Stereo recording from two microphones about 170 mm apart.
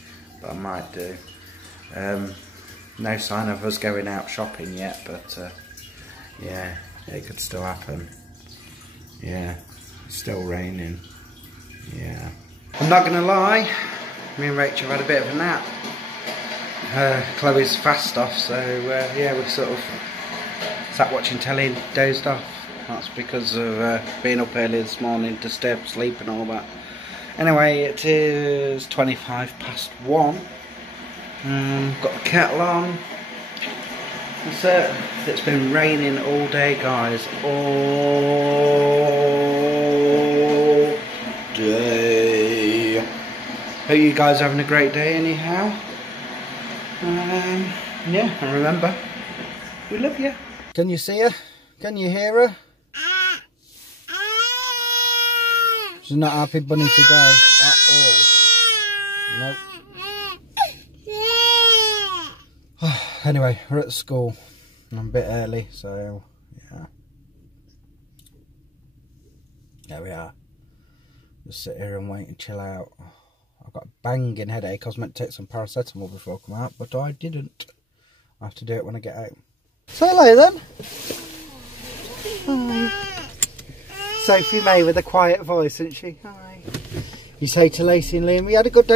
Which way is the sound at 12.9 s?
15° right (ahead or behind).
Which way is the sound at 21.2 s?
15° right (ahead or behind).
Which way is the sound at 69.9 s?
25° left (ahead or behind).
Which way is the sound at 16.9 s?
10° right (ahead or behind).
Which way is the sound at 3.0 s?
15° right (ahead or behind).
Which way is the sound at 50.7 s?
25° left (ahead or behind).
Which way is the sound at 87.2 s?
30° left (ahead or behind).